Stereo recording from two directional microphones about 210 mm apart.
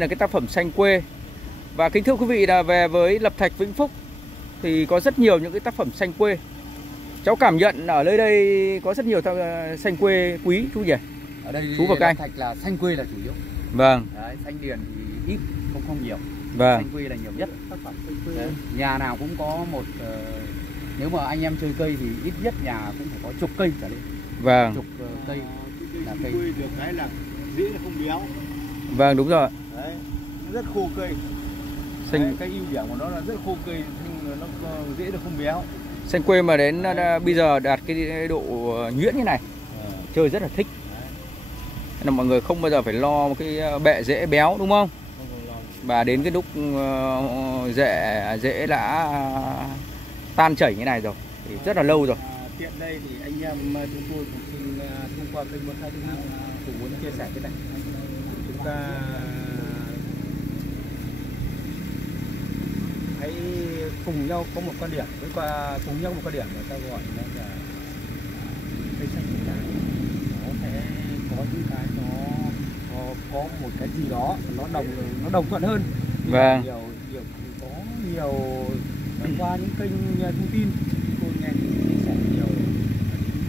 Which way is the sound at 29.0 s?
10° right (ahead or behind).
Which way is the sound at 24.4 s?
5° right (ahead or behind).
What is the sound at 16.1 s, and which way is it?
Speech, 10° right (ahead or behind).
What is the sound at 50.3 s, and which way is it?
Speech, centre (ahead or behind).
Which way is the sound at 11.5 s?
20° right (ahead or behind).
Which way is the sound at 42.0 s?
Centre (ahead or behind).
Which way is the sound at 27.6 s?
40° left (ahead or behind).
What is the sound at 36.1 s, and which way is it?
Speech, centre (ahead or behind).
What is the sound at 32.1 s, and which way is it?
Speech, 5° right (ahead or behind).